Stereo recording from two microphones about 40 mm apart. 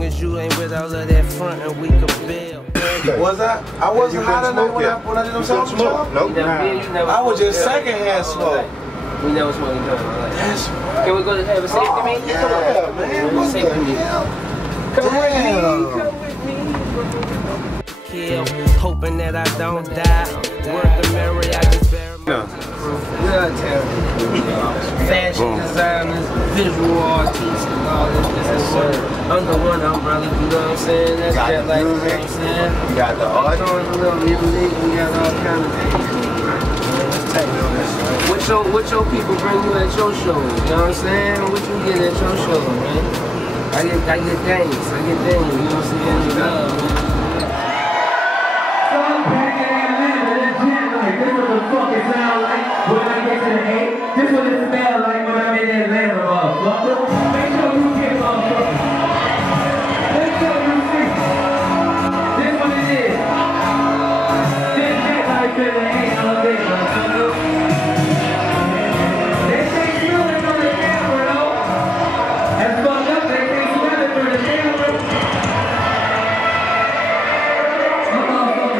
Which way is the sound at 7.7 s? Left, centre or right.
Centre.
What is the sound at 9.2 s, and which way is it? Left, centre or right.
Speech, centre.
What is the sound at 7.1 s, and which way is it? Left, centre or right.
Speech, right.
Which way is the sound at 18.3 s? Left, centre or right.
Centre.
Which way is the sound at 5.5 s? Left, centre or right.
Right.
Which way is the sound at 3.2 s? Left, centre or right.
Centre.